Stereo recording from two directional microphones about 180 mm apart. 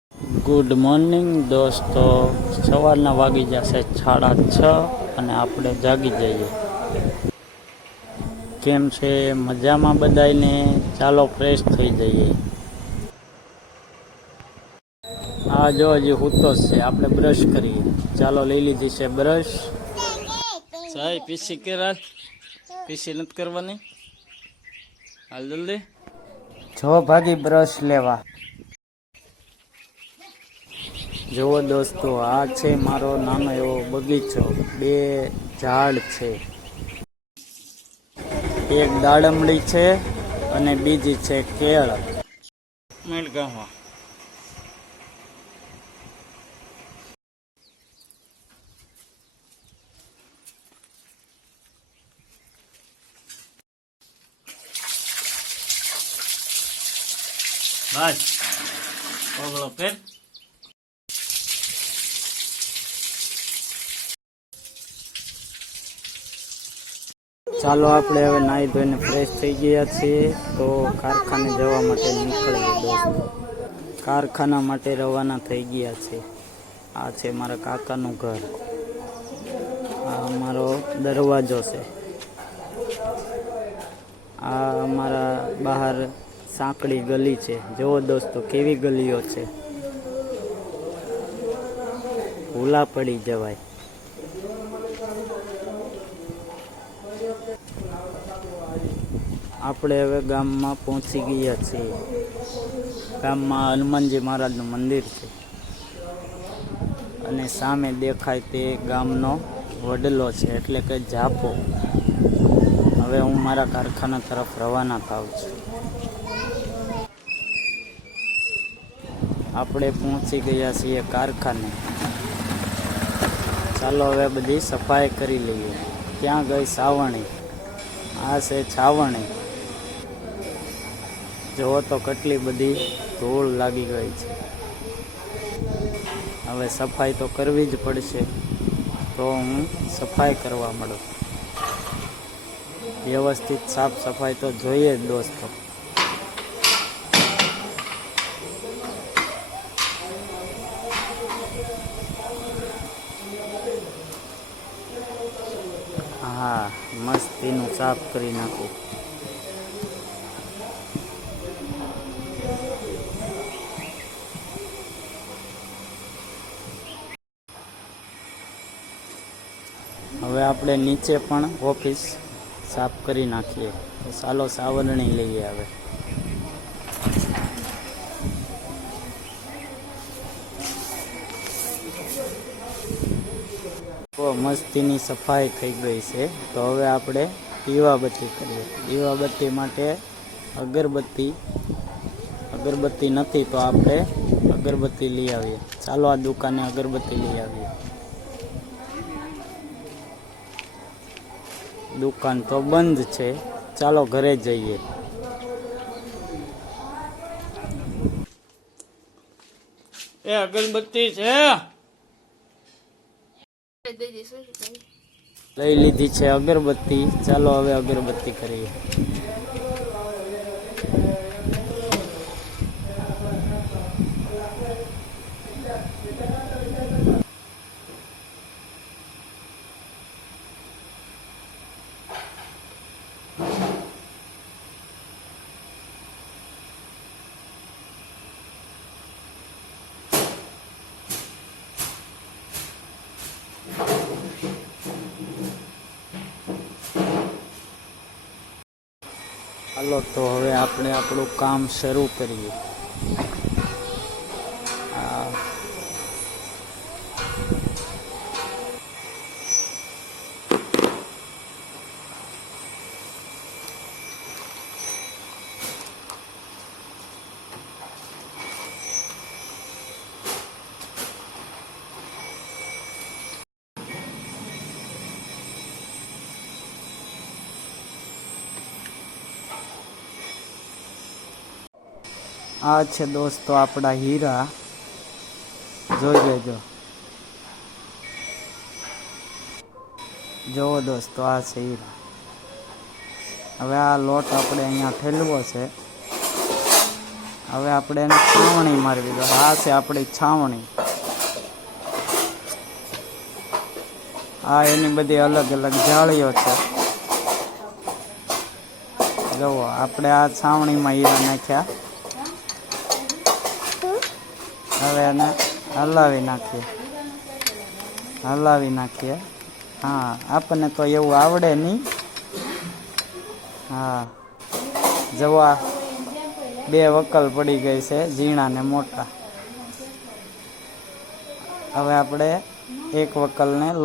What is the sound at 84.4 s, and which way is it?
Speech, 15° left (ahead or behind).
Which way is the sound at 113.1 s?
20° left (ahead or behind).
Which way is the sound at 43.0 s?
Centre (ahead or behind).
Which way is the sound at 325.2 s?
20° left (ahead or behind).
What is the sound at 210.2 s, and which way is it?
Speech, centre (ahead or behind).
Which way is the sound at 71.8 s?
20° left (ahead or behind).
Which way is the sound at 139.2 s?
15° left (ahead or behind).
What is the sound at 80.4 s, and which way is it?
Speech, 10° left (ahead or behind).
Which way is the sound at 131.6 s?
15° left (ahead or behind).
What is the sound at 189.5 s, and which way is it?
Speech, 20° left (ahead or behind).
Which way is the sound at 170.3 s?
20° left (ahead or behind).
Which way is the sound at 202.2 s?
20° left (ahead or behind).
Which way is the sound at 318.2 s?
15° left (ahead or behind).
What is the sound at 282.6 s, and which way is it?
Speech, 15° left (ahead or behind).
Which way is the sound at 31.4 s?
15° left (ahead or behind).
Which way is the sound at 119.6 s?
20° left (ahead or behind).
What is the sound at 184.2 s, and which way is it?
Speech, 15° left (ahead or behind).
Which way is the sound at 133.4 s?
20° left (ahead or behind).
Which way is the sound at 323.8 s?
15° left (ahead or behind).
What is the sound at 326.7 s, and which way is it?
Speech, 20° left (ahead or behind).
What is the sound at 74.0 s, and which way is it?
Speech, 15° left (ahead or behind).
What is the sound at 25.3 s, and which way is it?
Speech, 5° left (ahead or behind).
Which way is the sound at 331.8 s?
20° left (ahead or behind).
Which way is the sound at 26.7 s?
20° left (ahead or behind).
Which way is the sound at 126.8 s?
25° left (ahead or behind).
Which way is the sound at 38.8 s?
20° left (ahead or behind).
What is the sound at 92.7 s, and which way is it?
Speech, 10° left (ahead or behind).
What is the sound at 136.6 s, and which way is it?
Speech, 20° left (ahead or behind).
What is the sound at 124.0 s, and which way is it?
Speech, 20° left (ahead or behind).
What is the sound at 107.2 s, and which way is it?
Speech, 15° left (ahead or behind).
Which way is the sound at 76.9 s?
15° left (ahead or behind).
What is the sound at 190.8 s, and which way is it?
Speech, 20° left (ahead or behind).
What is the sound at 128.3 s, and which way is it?
Speech, 20° left (ahead or behind).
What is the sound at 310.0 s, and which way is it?
Speech, 20° left (ahead or behind).